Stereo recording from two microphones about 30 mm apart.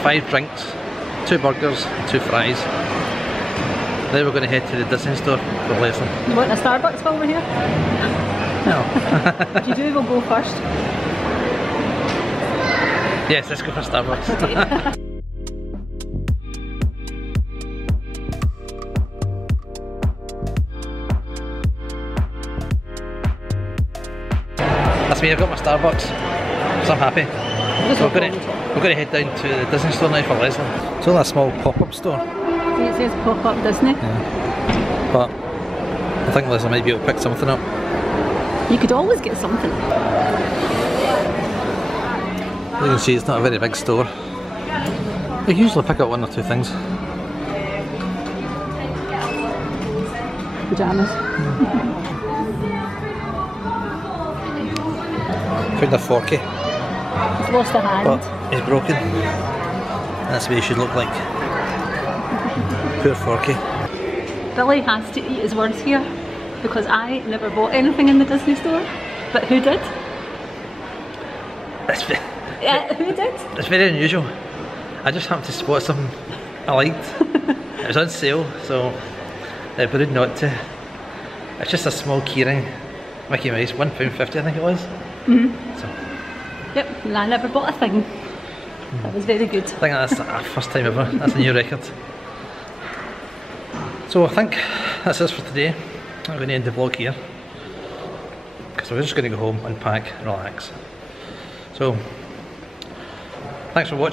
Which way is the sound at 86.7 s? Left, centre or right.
Centre.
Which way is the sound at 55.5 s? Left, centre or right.
Centre.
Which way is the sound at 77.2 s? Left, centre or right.
Centre.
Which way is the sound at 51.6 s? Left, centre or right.
Centre.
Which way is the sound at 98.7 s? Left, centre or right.
Centre.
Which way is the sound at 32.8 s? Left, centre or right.
Right.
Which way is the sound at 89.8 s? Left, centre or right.
Centre.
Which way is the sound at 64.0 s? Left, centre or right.
Centre.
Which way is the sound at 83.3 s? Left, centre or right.
Centre.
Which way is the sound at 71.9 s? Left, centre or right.
Centre.